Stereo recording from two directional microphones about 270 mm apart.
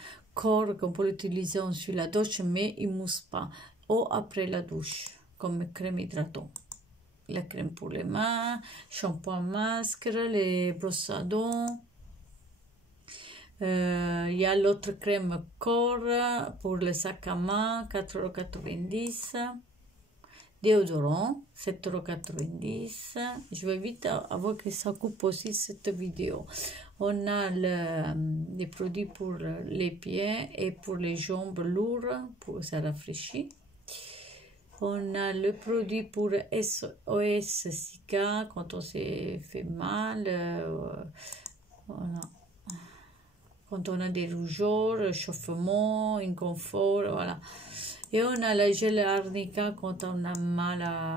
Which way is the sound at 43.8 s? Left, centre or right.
Right.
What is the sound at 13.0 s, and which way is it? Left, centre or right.
Speech, centre.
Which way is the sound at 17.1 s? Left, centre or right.
Centre.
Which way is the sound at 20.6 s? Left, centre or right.
Centre.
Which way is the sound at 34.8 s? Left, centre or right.
Right.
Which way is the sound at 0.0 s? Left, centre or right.
Centre.